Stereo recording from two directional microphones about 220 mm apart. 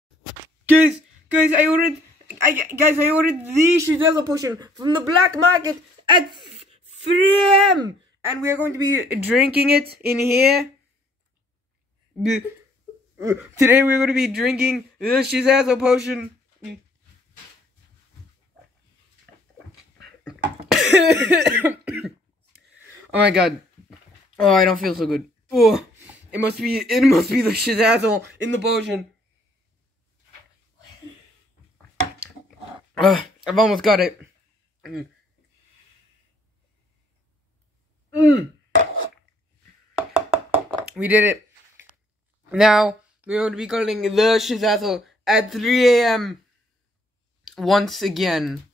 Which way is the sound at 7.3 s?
Centre (ahead or behind).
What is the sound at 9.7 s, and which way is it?
Female singing, 45° right (ahead or behind).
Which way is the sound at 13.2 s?
15° right (ahead or behind).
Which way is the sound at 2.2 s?
10° right (ahead or behind).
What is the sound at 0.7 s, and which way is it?
Speech, 5° right (ahead or behind).